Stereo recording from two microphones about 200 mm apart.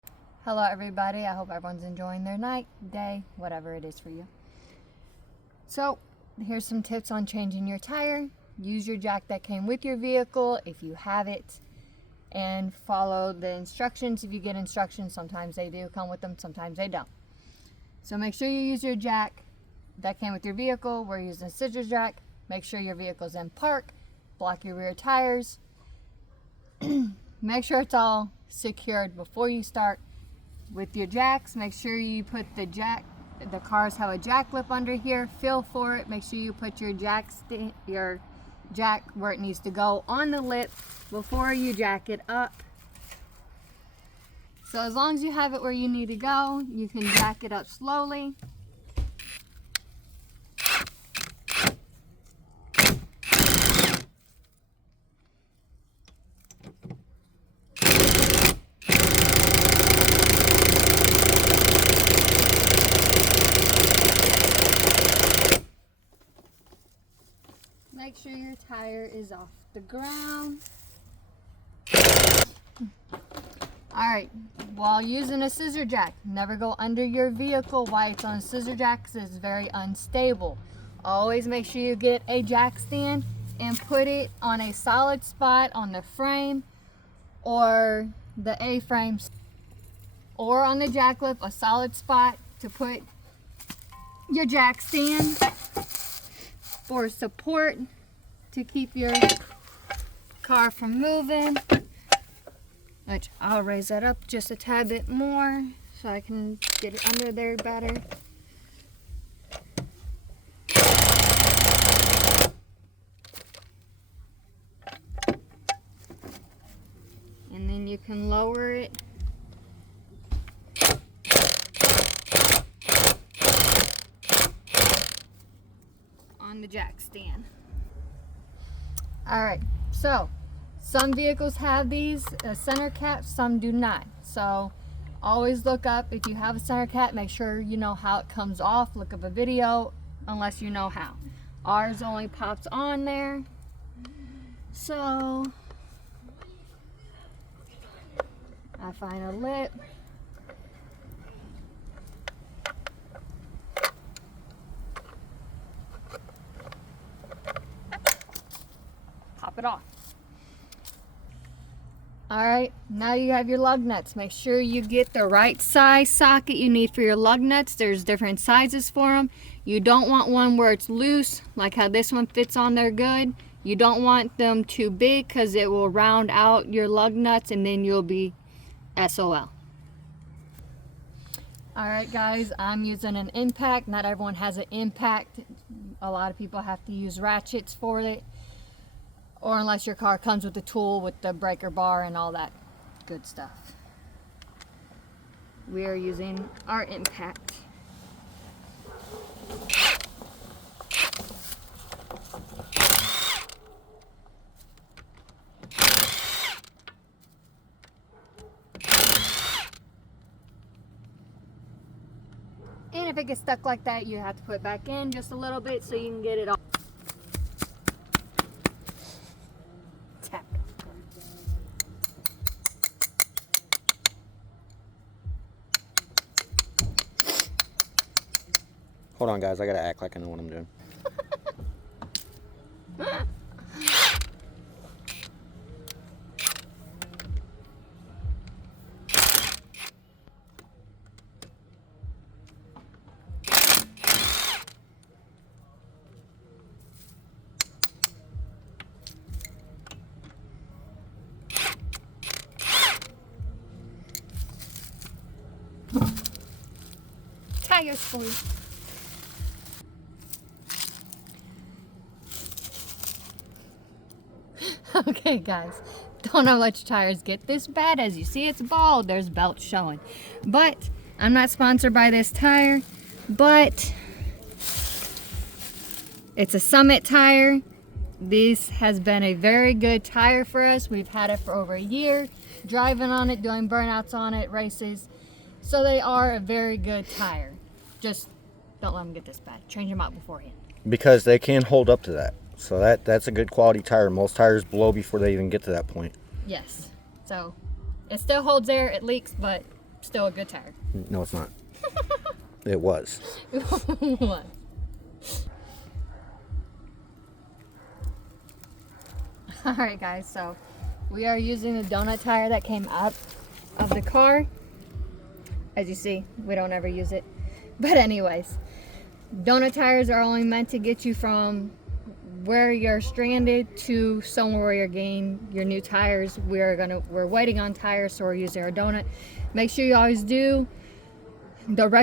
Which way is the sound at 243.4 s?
15° right (ahead or behind).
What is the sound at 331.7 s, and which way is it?
Speech, 40° right (ahead or behind).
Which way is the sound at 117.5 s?
45° right (ahead or behind).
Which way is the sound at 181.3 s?
25° right (ahead or behind).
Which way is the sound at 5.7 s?
15° right (ahead or behind).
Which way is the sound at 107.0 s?
10° right (ahead or behind).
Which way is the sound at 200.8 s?
5° right (ahead or behind).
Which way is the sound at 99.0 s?
Centre (ahead or behind).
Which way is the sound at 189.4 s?
25° right (ahead or behind).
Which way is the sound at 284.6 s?
20° right (ahead or behind).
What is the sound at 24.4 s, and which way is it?
Speech, 20° right (ahead or behind).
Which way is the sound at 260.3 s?
40° left (ahead or behind).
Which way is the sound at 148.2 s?
Centre (ahead or behind).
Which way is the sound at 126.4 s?
50° right (ahead or behind).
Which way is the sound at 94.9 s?
10° right (ahead or behind).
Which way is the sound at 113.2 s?
10° right (ahead or behind).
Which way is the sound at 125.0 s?
10° right (ahead or behind).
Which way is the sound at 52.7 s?
Centre (ahead or behind).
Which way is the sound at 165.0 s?
45° right (ahead or behind).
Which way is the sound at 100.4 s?
50° right (ahead or behind).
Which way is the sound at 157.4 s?
5° right (ahead or behind).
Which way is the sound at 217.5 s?
10° left (ahead or behind).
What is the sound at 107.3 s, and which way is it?
Speech, 40° right (ahead or behind).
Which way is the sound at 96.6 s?
15° left (ahead or behind).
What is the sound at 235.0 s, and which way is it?
Single-lens reflex camera, 5° right (ahead or behind).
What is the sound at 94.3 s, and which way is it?
Speech, 15° right (ahead or behind).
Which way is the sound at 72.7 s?
25° left (ahead or behind).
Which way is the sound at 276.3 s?
45° right (ahead or behind).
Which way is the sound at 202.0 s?
30° left (ahead or behind).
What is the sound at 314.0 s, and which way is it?
Speech, 50° right (ahead or behind).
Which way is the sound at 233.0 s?
10° right (ahead or behind).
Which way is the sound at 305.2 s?
30° right (ahead or behind).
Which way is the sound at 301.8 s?
30° right (ahead or behind).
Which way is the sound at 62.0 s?
Centre (ahead or behind).